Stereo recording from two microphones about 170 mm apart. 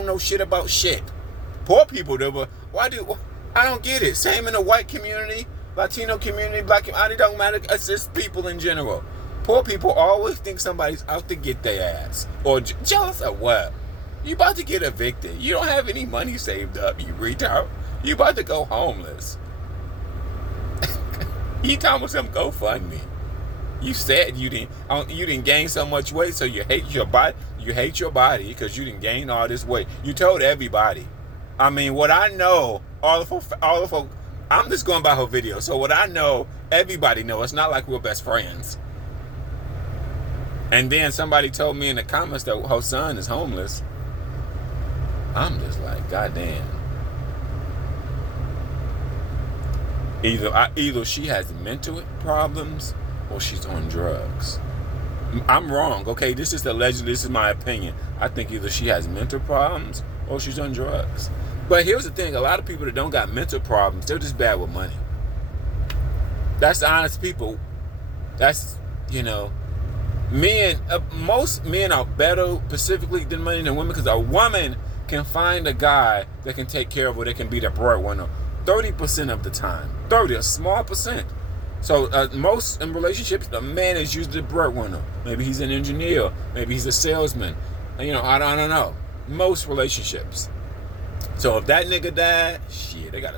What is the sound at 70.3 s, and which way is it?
Speech, 25° left (ahead or behind).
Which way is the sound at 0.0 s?
30° left (ahead or behind).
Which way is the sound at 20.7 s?
30° left (ahead or behind).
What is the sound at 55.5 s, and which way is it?
Speech, 30° left (ahead or behind).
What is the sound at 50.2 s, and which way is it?
Speech, 25° left (ahead or behind).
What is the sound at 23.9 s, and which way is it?
Speech, 30° left (ahead or behind).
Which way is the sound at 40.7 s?
30° left (ahead or behind).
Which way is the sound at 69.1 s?
30° left (ahead or behind).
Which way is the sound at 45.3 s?
25° left (ahead or behind).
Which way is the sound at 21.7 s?
30° left (ahead or behind).